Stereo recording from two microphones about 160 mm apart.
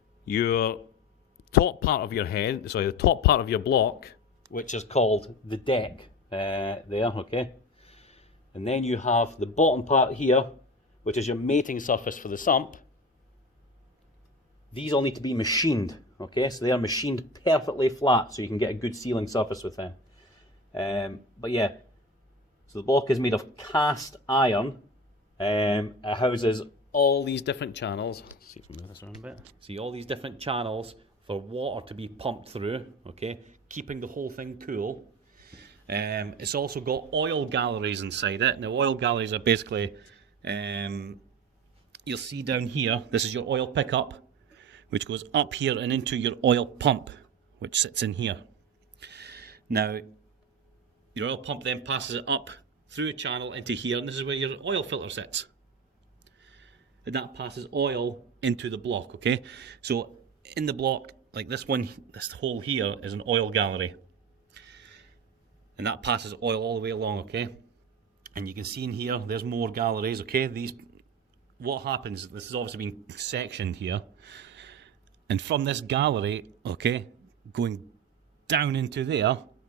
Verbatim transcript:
your top part of your head, sorry, the top part of your block, which is called the deck, uh, there, okay? And then you have the bottom part here, which is your mating surface for the sump. These all need to be machined, okay? So they are machined perfectly flat so you can get a good sealing surface with them. Um, but yeah, so the block is made of cast iron. Um, it houses all these different channels. Let's see if I can move this around a bit. See all these different channels for water to be pumped through, okay? Keeping the whole thing cool. Um, it's also got oil galleries inside it. Now oil galleries are basically, um, you'll see down here, this is your oil pickup, which goes up here and into your oil pump, which sits in here. Now, your oil pump then passes it up through a channel into here, and this is where your oil filter sits. And that passes oil into the block, okay? So in the block, like this one, this hole here is an oil gallery. And that passes oil all the way along, okay? And you can see in here, there's more galleries, okay? These, what happens, this has obviously been sectioned here. And from this gallery, okay, going down into there,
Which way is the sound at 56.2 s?
90° right.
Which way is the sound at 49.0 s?
90° right.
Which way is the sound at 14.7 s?
30° left (ahead or behind).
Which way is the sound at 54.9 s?
90° right.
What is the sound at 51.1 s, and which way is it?
Speech, 90° right.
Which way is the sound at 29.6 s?
35° right (ahead or behind).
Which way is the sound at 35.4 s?
80° right.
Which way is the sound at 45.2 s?
90° right.